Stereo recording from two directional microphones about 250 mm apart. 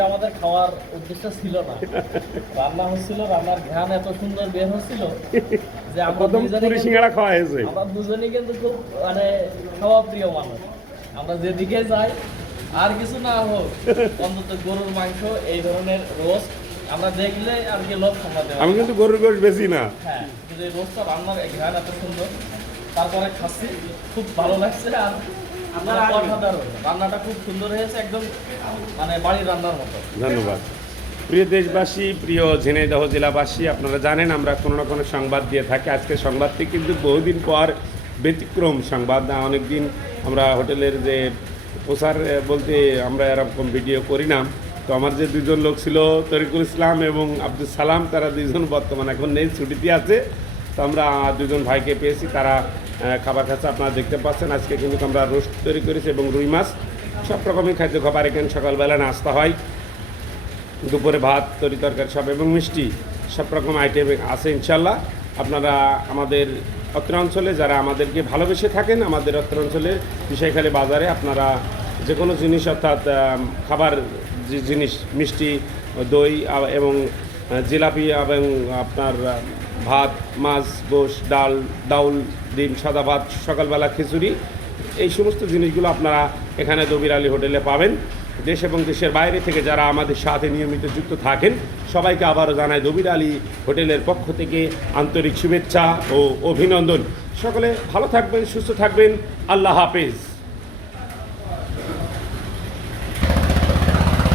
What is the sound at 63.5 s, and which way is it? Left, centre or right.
Speech, centre.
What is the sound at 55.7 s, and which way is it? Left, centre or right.
Speech, centre.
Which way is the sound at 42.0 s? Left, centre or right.
Centre.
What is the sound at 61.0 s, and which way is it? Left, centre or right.
Speech, centre.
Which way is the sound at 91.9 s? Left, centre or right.
Centre.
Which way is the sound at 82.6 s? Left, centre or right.
Centre.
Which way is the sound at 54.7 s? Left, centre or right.
Right.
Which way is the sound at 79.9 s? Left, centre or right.
Centre.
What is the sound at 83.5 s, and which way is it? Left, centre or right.
A man's voice, centre.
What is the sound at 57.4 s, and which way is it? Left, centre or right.
Speech, centre.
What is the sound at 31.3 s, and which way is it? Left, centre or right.
A man's voice, centre.